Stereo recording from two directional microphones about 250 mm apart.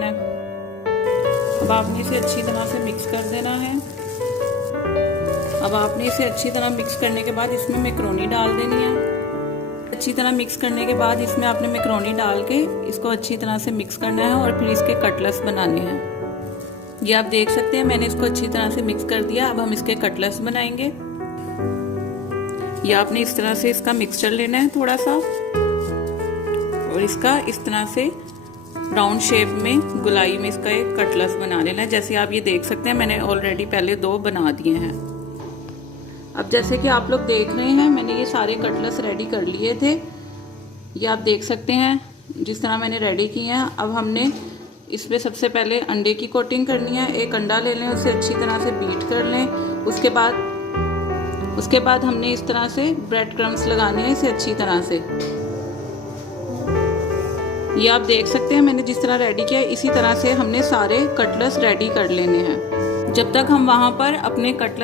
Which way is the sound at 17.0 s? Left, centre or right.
Left.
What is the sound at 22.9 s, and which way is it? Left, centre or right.
Speech, left.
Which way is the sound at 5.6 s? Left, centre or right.
Left.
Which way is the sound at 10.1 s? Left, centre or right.
Left.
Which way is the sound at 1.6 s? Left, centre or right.
Left.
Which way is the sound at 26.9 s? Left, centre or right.
Left.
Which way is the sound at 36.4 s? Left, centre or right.
Centre.